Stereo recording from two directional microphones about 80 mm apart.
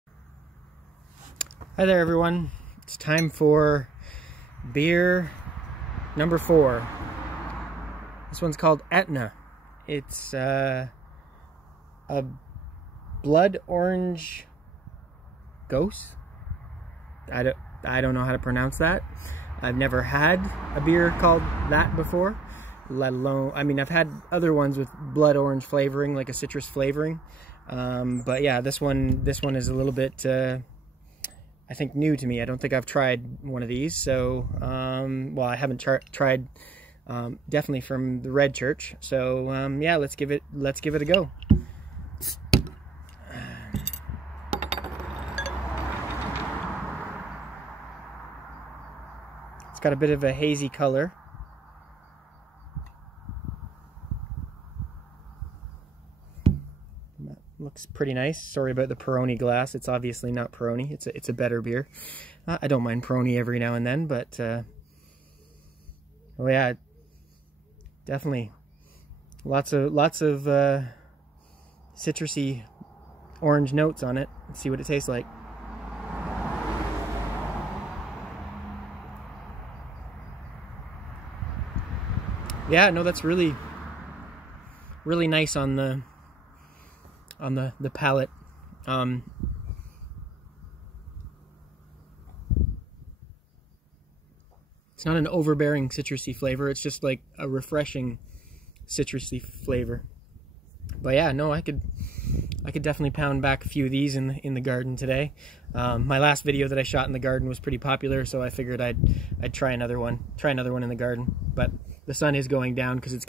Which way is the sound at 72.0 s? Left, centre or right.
Centre.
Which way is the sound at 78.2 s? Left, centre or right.
Centre.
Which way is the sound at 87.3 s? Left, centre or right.
Centre.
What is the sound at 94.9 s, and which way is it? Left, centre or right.
Speech, centre.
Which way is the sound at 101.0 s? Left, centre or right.
Centre.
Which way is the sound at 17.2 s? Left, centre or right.
Left.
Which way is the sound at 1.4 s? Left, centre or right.
Centre.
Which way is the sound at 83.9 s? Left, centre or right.
Centre.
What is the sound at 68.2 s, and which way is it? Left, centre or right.
Speech, centre.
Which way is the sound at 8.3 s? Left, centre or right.
Centre.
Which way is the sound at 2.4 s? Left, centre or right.
Centre.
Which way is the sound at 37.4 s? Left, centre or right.
Centre.